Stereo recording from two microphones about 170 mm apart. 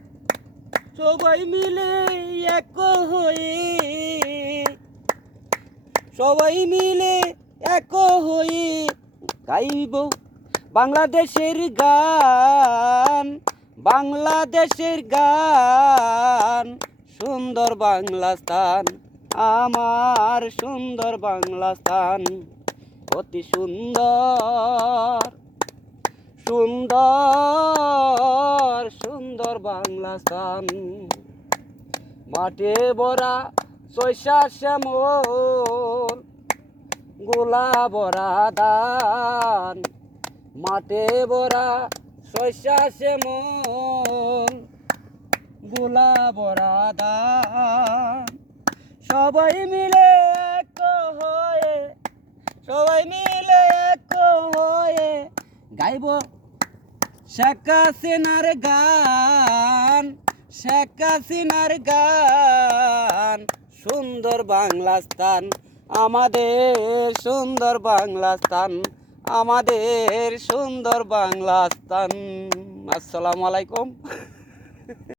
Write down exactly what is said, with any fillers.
সবাই মিলে এক হয়ে সবাই মিলে এক হয়ে গাইব বাংলাদেশের গান, বাংলাদেশের গান, সুন্দর বাংলা স্থান, আমার সুন্দর বাংলা স্থান, অতি সুন্দর সুন্দর সুন্দর বাংলা স্থান। মাঠে ভরা সরিষা শ্যামল, গোলা ভরা ধান, মাঠে ভরা সরিষা শ্যামল, গোলা ভরা ধান। সবাই মিলে এক হয়ে সবাই মিলে এক হয়ে গাইব শেখ হাসিনার গান, শেখ হাসিনার গান, সুন্দর বাংলা স্থান, আমাদের সুন্দর বাংলা স্থান, আমাদের সুন্দর বাংলা স্থান। আসসালামু আলাইকুম।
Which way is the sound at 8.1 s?
30° right (ahead or behind).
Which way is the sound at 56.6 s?
70° right (ahead or behind).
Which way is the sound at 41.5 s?
30° right (ahead or behind).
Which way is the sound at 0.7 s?
85° right.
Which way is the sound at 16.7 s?
25° left (ahead or behind).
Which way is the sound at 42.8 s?
60° right (ahead or behind).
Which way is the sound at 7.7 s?
35° right (ahead or behind).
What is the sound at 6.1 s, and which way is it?
Speech, 55° right (ahead or behind).